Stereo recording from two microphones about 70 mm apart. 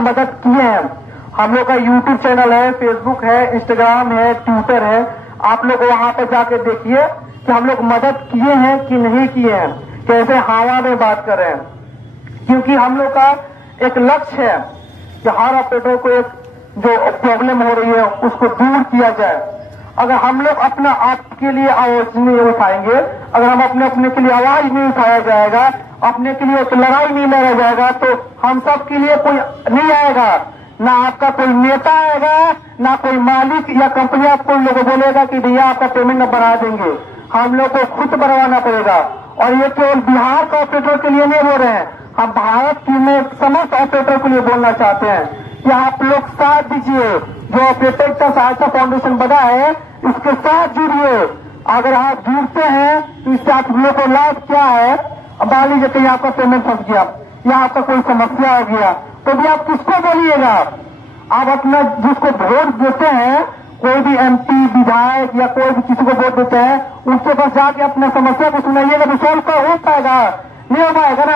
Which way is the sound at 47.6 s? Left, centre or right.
Left.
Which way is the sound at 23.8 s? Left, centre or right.
Left.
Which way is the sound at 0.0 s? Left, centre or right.
Left.